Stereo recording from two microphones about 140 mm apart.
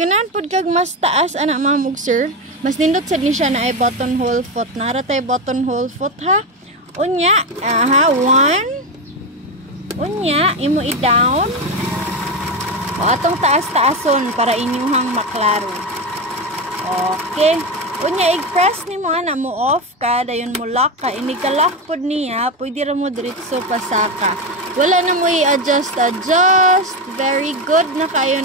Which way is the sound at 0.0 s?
55° right (ahead or behind).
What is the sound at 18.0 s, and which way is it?
A woman's voice, 50° right (ahead or behind).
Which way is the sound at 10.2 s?
45° right (ahead or behind).